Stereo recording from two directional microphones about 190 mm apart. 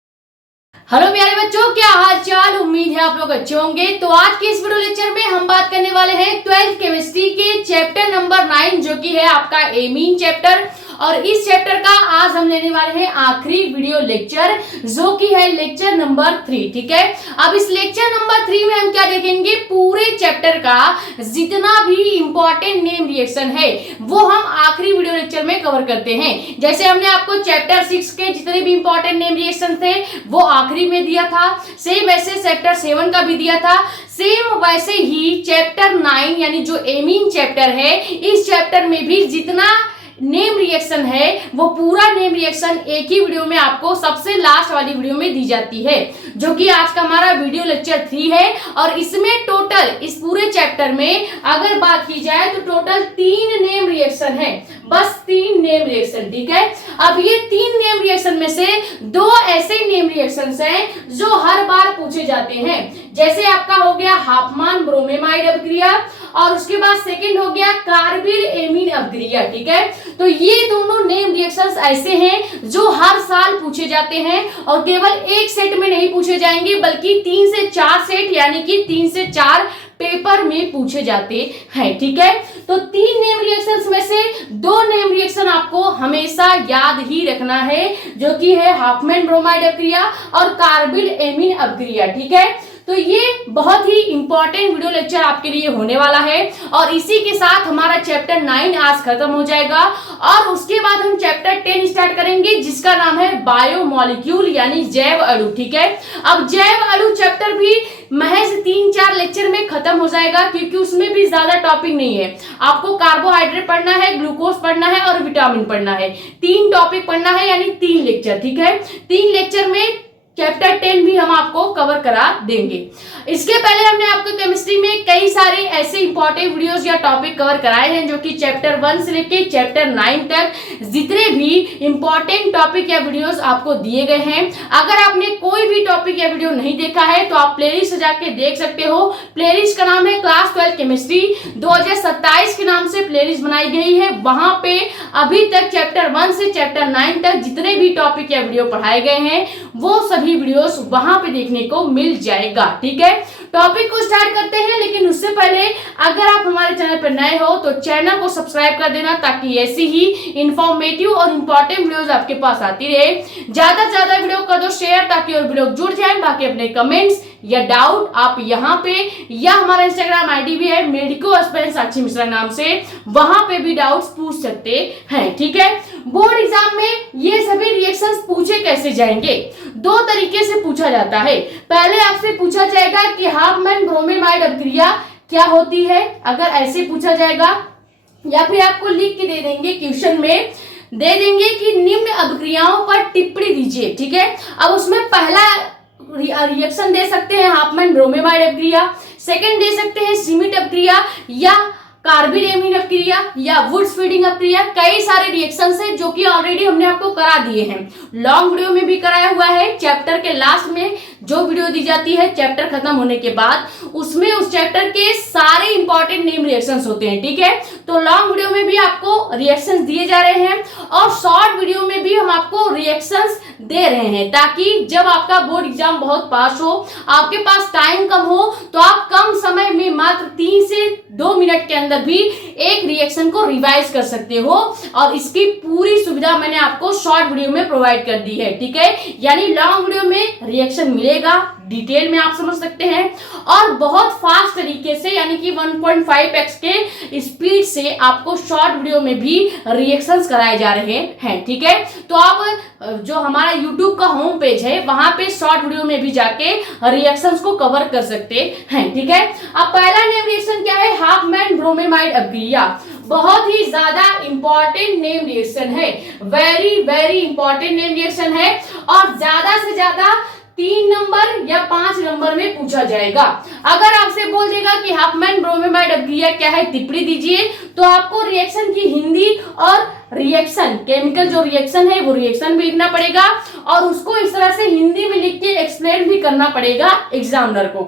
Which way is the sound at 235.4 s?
Centre (ahead or behind).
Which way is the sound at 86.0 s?
Centre (ahead or behind).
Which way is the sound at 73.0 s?
Centre (ahead or behind).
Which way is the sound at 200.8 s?
5° left (ahead or behind).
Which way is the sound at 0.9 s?
Centre (ahead or behind).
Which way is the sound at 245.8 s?
5° right (ahead or behind).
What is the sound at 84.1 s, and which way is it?
A woman's voice, 15° right (ahead or behind).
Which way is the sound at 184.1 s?
15° right (ahead or behind).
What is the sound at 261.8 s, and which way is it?
A woman's voice, 15° right (ahead or behind).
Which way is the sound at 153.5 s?
15° right (ahead or behind).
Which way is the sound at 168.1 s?
Centre (ahead or behind).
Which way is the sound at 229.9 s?
5° right (ahead or behind).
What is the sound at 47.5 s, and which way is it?
Speech, centre (ahead or behind).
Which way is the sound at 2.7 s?
Centre (ahead or behind).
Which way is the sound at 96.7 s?
Centre (ahead or behind).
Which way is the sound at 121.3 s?
Centre (ahead or behind).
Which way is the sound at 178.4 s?
5° right (ahead or behind).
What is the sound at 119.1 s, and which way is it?
A woman's voice, centre (ahead or behind).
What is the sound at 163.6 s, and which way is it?
A woman's voice, centre (ahead or behind).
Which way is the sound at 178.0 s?
20° right (ahead or behind).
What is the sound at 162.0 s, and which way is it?
A woman's voice, centre (ahead or behind).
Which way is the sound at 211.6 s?
Centre (ahead or behind).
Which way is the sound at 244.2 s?
10° right (ahead or behind).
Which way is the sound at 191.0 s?
Centre (ahead or behind).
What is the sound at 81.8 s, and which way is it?
A woman's voice, 5° right (ahead or behind).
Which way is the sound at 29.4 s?
Centre (ahead or behind).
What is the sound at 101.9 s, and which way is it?
A woman's voice, 10° right (ahead or behind).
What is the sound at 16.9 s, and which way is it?
A woman's voice, centre (ahead or behind).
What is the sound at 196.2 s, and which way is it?
A woman's voice, 15° right (ahead or behind).